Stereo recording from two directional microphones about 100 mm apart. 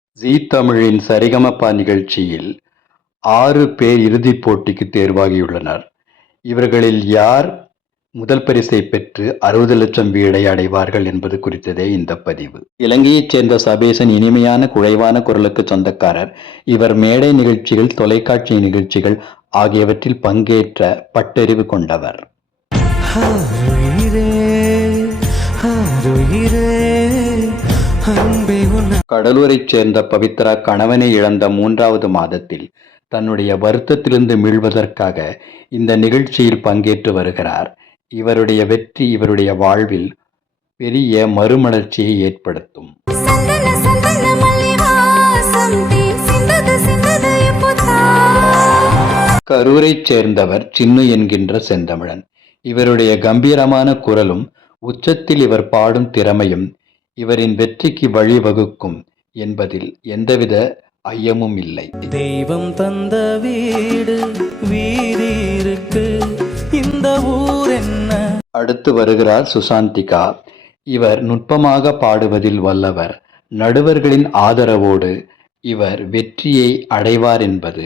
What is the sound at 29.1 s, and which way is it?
A man's voice, 45° left (ahead or behind).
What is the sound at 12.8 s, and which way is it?
A man's voice, 55° left (ahead or behind).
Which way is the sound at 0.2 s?
25° left (ahead or behind).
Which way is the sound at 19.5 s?
55° left (ahead or behind).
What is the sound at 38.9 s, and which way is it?
Speech, 30° left (ahead or behind).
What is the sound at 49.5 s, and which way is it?
Speech, 40° left (ahead or behind).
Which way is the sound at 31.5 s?
15° left (ahead or behind).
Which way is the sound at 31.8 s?
30° left (ahead or behind).